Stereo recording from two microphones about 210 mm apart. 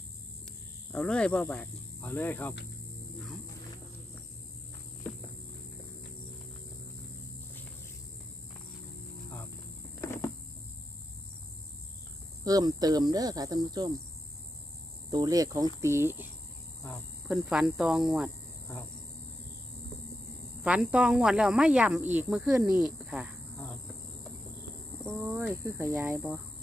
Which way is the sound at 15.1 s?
15° right (ahead or behind).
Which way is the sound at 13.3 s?
20° right (ahead or behind).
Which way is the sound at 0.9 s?
5° left (ahead or behind).